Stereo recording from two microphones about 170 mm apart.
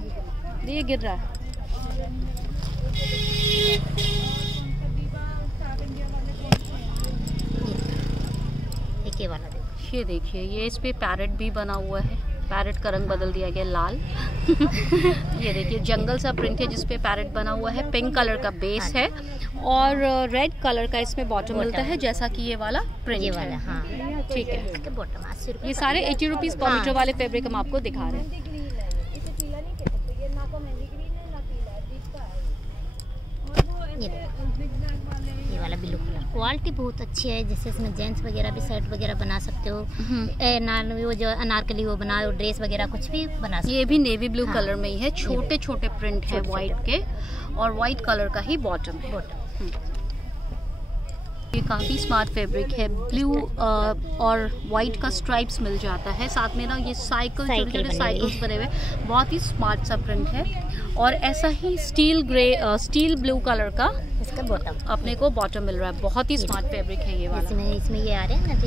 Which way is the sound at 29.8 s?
70° left (ahead or behind).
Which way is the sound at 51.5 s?
Centre (ahead or behind).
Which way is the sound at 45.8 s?
5° right (ahead or behind).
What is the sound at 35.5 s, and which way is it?
Speech, 5° right (ahead or behind).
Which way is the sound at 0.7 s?
5° right (ahead or behind).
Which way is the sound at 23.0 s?
Centre (ahead or behind).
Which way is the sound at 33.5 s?
5° right (ahead or behind).